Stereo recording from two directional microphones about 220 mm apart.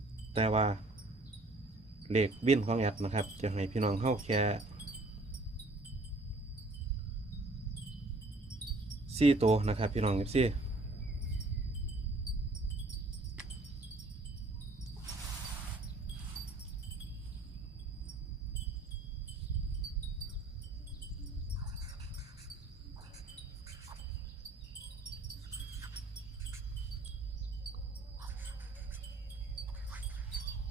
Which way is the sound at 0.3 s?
30° right (ahead or behind).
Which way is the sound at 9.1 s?
25° right (ahead or behind).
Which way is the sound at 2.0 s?
30° right (ahead or behind).